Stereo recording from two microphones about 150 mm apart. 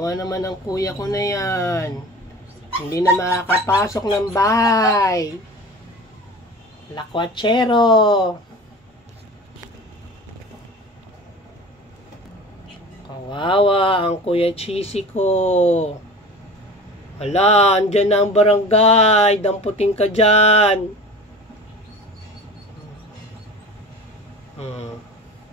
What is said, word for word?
Ano naman ang kuya ko na yan? Hindi na makakapasok ng bahay. Lakwatsero. Kawawa ang Kuya Cheesy ko. Hala, andyan na ang barangay. Damputin ka dyan. Hmm.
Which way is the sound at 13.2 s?
35° left (ahead or behind).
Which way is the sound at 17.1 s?
45° left (ahead or behind).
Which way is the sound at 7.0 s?
30° left (ahead or behind).